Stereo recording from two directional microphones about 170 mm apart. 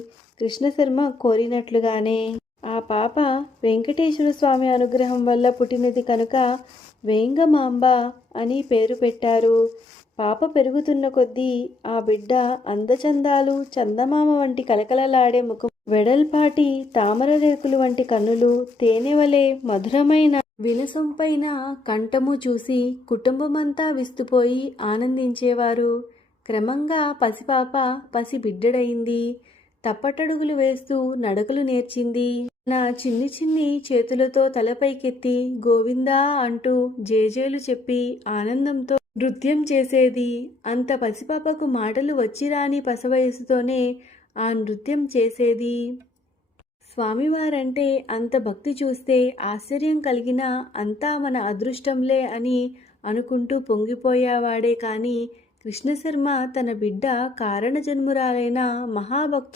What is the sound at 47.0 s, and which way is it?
A woman's voice, 35° left (ahead or behind).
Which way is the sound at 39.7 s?
40° left (ahead or behind).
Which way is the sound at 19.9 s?
30° left (ahead or behind).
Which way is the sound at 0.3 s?
30° left (ahead or behind).